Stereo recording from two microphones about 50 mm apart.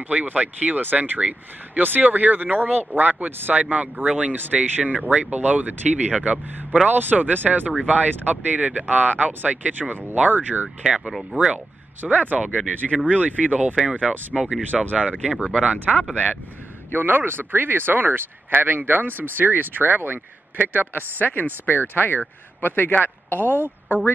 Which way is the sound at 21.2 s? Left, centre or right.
Left.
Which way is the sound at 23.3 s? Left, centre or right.
Right.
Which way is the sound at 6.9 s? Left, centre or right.
Right.